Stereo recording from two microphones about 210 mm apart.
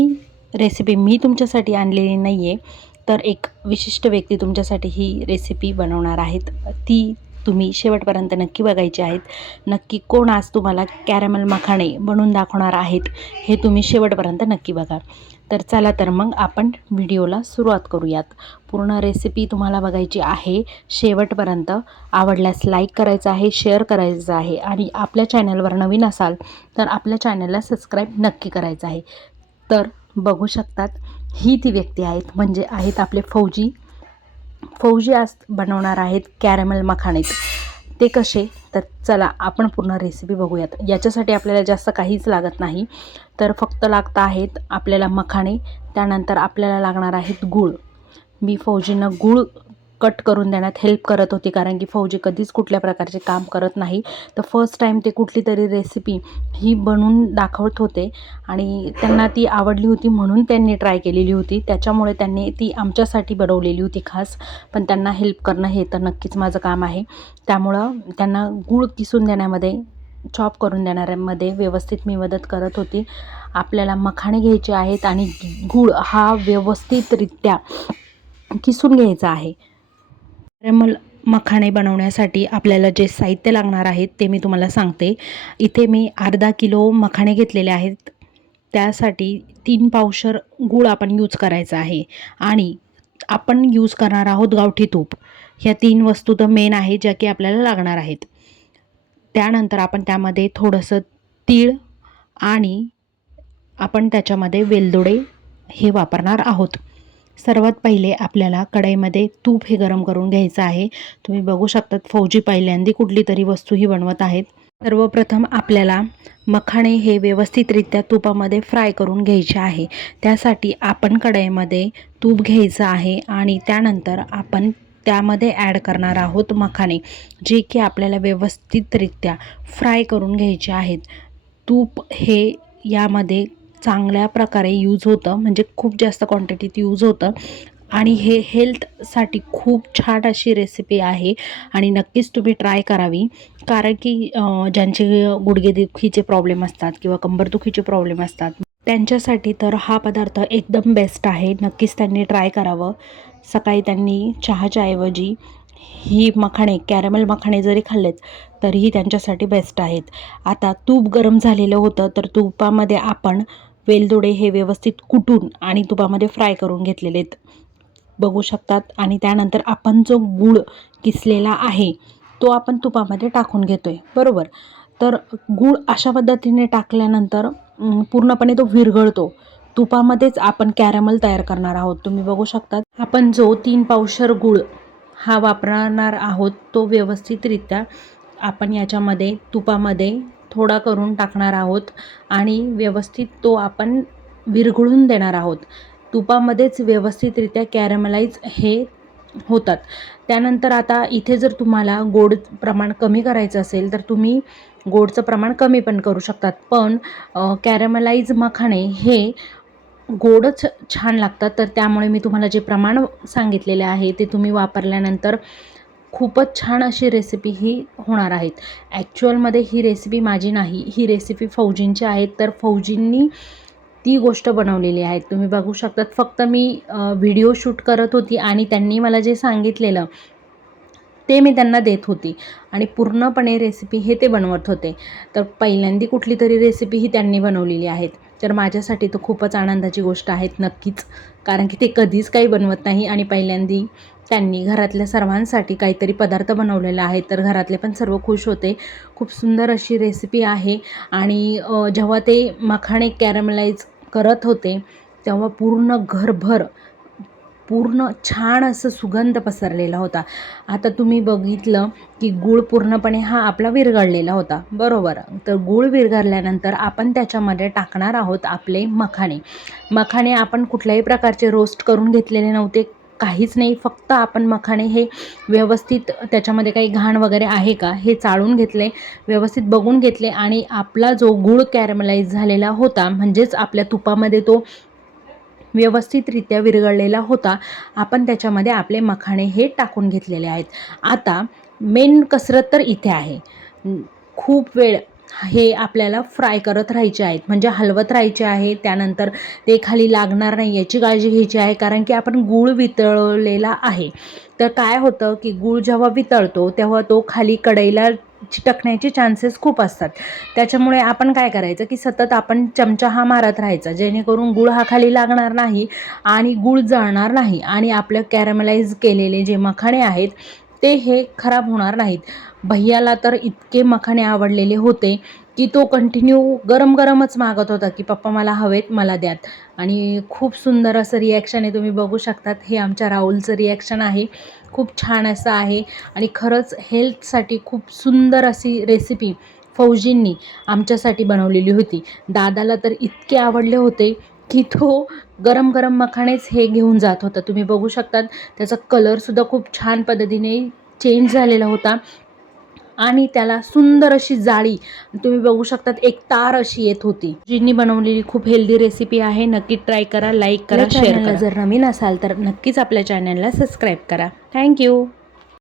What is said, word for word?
Recipe मी तुमच्यासाठी आणलेली नाही आहे, तर एक विशिष्ट व्यक्ती तुमच्यासाठी ही रेसिपी बनवणार आहेत. ती तुम्ही शेवटपर्यंत नक्की बघायची आहेत. नक्की कोण आज तुम्हाला कॅरमल मखाणे बनवून दाखवणार आहेत हे तुम्ही शेवटपर्यंत नक्की बघा. तर चला तर मग आपण व्हिडिओला सुरुवात करूयात. पूर्ण रेसिपी तुम्हाला बघायची आहे शेवटपर्यंत. आवडल्यास लाईक करायचं आहे, शेअर करायचं आहे आणि आपल्या चॅनलवर नवीन असाल तर आपल्या चॅनलला सबस्क्राईब नक्की करायचं आहे. तर बघू शकतात ही ती व्यक्ती आहेत, म्हणजे आहेत आपले फौजी. फौजी आज बनवणार आहेत कॅरमल मखाणे. ते कसे, तर चला आपण पूर्ण रेसिपी बघूयात. याच्यासाठी आपल्याला जास्त काहीच लागत नाही, तर फक्त लागत आहेत आपल्याला मखाणे. त्यानंतर आपल्याला लागणार आहेत गूळ. मी फौजींना गूळ कट करून देण्यात हेल्प करत होती, कारण की फौजी कधीच कुठल्या प्रकारचे काम करत नाही. तर फर्स्ट टाईम ते कुठली तरी रेसिपी ही बनवून दाखवत होते आणि त्यांना ती आवडली होती म्हणून त्यांनी ट्राय केलेली होती. त्याच्यामुळे त्यांनी ती आमच्यासाठी बनवलेली होती खास. पण त्यांना हेल्प करणं हे तर नक्कीच माझं काम आहे. त्यामुळं त्यांना गूळ किसून देण्यामध्ये, चॉप करून देण्यामध्ये व्यवस्थित मी मदत करत होती. आपल्याला मखाणे घ्यायचे आहेत आणि गूळ हा व्यवस्थितरित्या किसून घ्यायचा आहे. कॅरमल मखाणे बनवण्यासाठी आपल्याला जे साहित्य लागणार आहेत ते मी तुम्हाला सांगते. इथे मी अर्धा किलो मखाणे घेतलेले आहेत. त्यासाठी तीन पावशर गूळ आपण यूज करायचा आहे आणि आपण यूज करणार आहोत गावठी तूप. ह्या तीन वस्तू तर मेन आहे ज्या की आपल्याला लागणार आहेत. त्यानंतर आपण त्यामध्ये थोडंसं तीळ आणि आपण त्याच्यामध्ये वेलदोडे हे वापरणार आहोत. सर्वात पहिले आपल्याला कढईमध्ये तूप हे गरम करून घ्यायचं आहे. तुम्ही बघू शकतात फौजी पहिल्यांदा कुठली तरी वस्तू ही बनवत आहेत. सर्वप्रथम आपल्याला मखाणे हे व्यवस्थितरित्या तुपामध्ये फ्राय करून घ्यायचे आहे. त्यासाठी आपण कढईमध्ये तूप घ्यायचं आहे आणि त्यानंतर आपण त्यामध्ये ॲड करणार आहोत मखाणे, जे की आपल्याला व्यवस्थितरित्या फ्राय करून घ्यायचे आहेत. तूप हे यामध्ये चांगल्या प्रकारे यूज होतं, म्हणजे खूप जास्त क्वांटिटीत यूज होतं आणि हे हेल्थसाठी खूप छान अशी रेसिपी आहे आणि नक्कीच तुम्ही ट्राय करावी. कारण की ज्यांचे गुडघेदुखीचे प्रॉब्लेम असतात किंवा कंबरदुखीचे प्रॉब्लेम असतात त्यांच्यासाठी तर हा पदार्थ एकदम बेस्ट आहे. नक्कीच त्यांनी ट्राय करावं. सकाळी त्यांनी चहाच्या ऐवजी ही मखाणे, कॅरमल मखाणे जरी खाल्लेत तरीही त्यांच्यासाठी बेस्ट आहेत. आता तूप गरम झालेलं होतं, तर तुपामध्ये आपण वेलदोडे हे व्यवस्थित कुटून आणि तुपामध्ये फ्राय करून घेतलेले आहेत, बघू शकतात. आणि त्यानंतर आपण जो गूळ किसलेला आहे तो आपण तुपामध्ये टाकून घेतोय, बरोबर. तर गूळ अशा पद्धतीने टाकल्यानंतर पूर्णपणे तो विरघळतो. तुपामध्येच आपण कॅरमल तयार करणार आहोत. तुम्ही बघू शकतात आपण जो तीन पावशर गूळ हा वापरणार आहोत तो व्यवस्थितरित्या आपण याच्यामध्ये तुपामध्ये थोडा करून टाकणार आहोत आणि व्यवस्थित तो आपण विरघळून देणार आहोत. तुपामध्येच व्यवस्थितरित्या कॅरमलाइज हे होतात. त्यानंतर आता इथे जर तुम्हाला गोड प्रमाण कमी करायचं असेल तर तुम्ही गोडचं प्रमाण कमी पण करू शकतात. पण कॅरमलाइज मखाणे हे गोडच छान लागतात. तर त्यामुळे मी तुम्हाला जे प्रमाण सांगितलेले आहे ते तुम्ही वापरल्यानंतर खूपच छान अशी रेसिपी ही होणार आहेत. ॲक्च्युअलमध्ये ही रेसिपी माझी नाही, ही रेसिपी फौजींची आहेत. तर फौजींनी ती गोष्ट बनवलेली आहे. तुम्ही बघू शकतात, फक्त मी व्हिडिओ शूट करत होती आणि त्यांनी मला जे सांगितलेलं ते मी त्यांना देत होती आणि पूर्णपणे रेसिपी हे ते बनवत होते. तर पहिल्यांदी कुठली तरी रेसिपी ही त्यांनी बनवलेली आहेत. तर माझ्यासाठी तो खूपच आनंदाची गोष्ट आहे नक्कीच, कारण की ते कधीच काही बनवत नाही आणि पहिल्यांदी त्यांनी घरातल्या सर्वांसाठी काहीतरी पदार्थ बनवलेला आहे. तर घरातले पण सर्व खुश होते. खूप सुंदर अशी रेसिपी आहे. आणि जेव्हा ते मखाणे कॅरमलाइज करत होते तेव्हा पूर्ण घरभर पूर्ण छान असं सुगंध पसरलेला होता. आता तुम्ही बघितलं की गूळ पूर्णपणे हा आपला विरघळलेला होता, बरोबर. तर गूळ विरघळल्यानंतर आपण त्याच्यामध्ये टाकणार आहोत आपले मखाणे. मखाणे आपण कुठल्याही प्रकारचे रोस्ट करून घेतलेले नव्हते, काहीच नाही. फक्त आपण मखाणे हे व्यवस्थित त्याच्यामध्ये काही घाण वगैरे आहे का हे चाळून घेतले, व्यवस्थित बघून घेतले आणि आपला जो गूळ कॅरमलाइज झालेला होता, म्हणजेच आपल्या तुपामध्ये तो व्यवस्थितरित्या विरघळलेला होता, आपण त्याच्यामध्ये आपले मखाणे हे टाकून घेतलेले आहेत. आता मेन कसरत तर इथे आहे. खूप वेळ हे आपल्याला फ्राय करत राहायचे आहेत, म्हणजे हलवत राहायचे आहे. त्यानंतर ते खाली लागणार नाही याची काळजी घ्यायची आहे, कारण की आपण गूळ वितळलेला आहे. तर काय होतं की गूळ जेव्हा वितळतो तेव्हा तो खाली कढईला चिटकण्याचे चान्सेस खूप असतात. त्याच्यामुळे आपण काय करायचं की सतत आपण चमचा हा मारत राहायचा, जेणेकरून गूळ हा खाली लागणार नाही आणि गूळ जळणार नाही आणि आपलं कॅरमलाइज केलेले जे मखाणे आहेत ते हे खराब होणार नाहीत. भैयाला तर इतके मखाणे आवडलेले होते की तो कंटिन्यू गरम गरमच मागत होता की पप्पा मला हवेत, मला द्यात. आणि खूप सुंदर असं रिॲक्शन आहे, तुम्ही बघू शकतात. हे आमच्या राहुलचं रिॲक्शन आहे, खूप छान असं आहे. आणि खरंच हेल्थसाठी खूप सुंदर अशी रेसिपी फौजींनी आमच्यासाठी बनवलेली होती. दादाला तर इतके आवडले होते की तो गरम गरम मखाणेच हे घेऊन जात होता. तुम्ही बघू शकतात, त्याचा कलरसुद्धा खूप छान पद्धतीने चेंज झालेला होता आणि त्याला सुंदर अशी जाळी तुम्ही बघू शकतात, एक तार अशी येत होती. जिनी बनवलेली खूप हेल्दी रेसिपी आहे. नक्की ट्राय करा, लाईक करा, शेअर करा. जर नवीन असाल तर नक्कीच आपल्या चॅनलला सबस्क्राईब करा. थँक्यू.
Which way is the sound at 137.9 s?
40° right (ahead or behind).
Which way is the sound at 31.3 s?
20° right (ahead or behind).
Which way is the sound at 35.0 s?
10° right (ahead or behind).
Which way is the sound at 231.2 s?
15° right (ahead or behind).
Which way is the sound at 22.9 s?
25° right (ahead or behind).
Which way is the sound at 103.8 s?
40° right (ahead or behind).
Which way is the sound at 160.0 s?
35° right (ahead or behind).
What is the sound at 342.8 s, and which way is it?
A woman's voice, 15° right (ahead or behind).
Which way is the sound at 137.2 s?
30° right (ahead or behind).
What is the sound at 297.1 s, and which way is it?
A woman's voice, 15° right (ahead or behind).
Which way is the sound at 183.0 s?
20° right (ahead or behind).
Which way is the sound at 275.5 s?
15° right (ahead or behind).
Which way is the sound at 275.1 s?
Centre (ahead or behind).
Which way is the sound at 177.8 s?
15° right (ahead or behind).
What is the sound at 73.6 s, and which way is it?
Speech, 20° right (ahead or behind).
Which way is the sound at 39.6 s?
5° right (ahead or behind).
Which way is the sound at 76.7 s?
20° right (ahead or behind).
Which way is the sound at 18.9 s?
25° right (ahead or behind).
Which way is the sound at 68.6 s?
15° right (ahead or behind).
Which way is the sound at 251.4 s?
15° right (ahead or behind).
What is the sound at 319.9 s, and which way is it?
A woman's voice, 15° right (ahead or behind).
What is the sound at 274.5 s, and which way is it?
Speech, 15° right (ahead or behind).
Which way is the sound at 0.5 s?
35° right (ahead or behind).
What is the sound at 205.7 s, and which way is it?
A woman's voice, 15° right (ahead or behind).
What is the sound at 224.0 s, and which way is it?
A woman's voice, 15° right (ahead or behind).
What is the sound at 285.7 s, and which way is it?
A woman's voice, 15° right (ahead or behind).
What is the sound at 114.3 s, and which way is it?
Speech, 40° right (ahead or behind).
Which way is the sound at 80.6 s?
35° right (ahead or behind).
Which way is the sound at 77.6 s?
10° right (ahead or behind).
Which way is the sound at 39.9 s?
15° right (ahead or behind).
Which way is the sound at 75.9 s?
Centre (ahead or behind).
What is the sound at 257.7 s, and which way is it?
A woman's voice, 10° right (ahead or behind).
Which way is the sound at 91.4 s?
40° right (ahead or behind).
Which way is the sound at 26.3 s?
10° right (ahead or behind).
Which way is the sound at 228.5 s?
20° right (ahead or behind).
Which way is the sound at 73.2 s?
5° left (ahead or behind).